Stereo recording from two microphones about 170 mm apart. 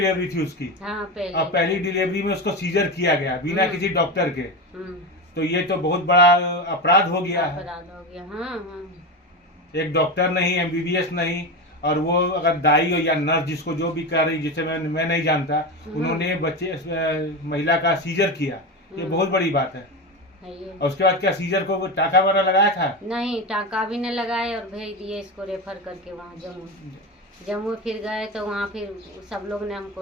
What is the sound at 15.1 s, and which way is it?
Speech, 80° left.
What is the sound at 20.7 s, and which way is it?
Speech, 75° left (ahead or behind).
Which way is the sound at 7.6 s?
5° right (ahead or behind).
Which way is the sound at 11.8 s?
80° left.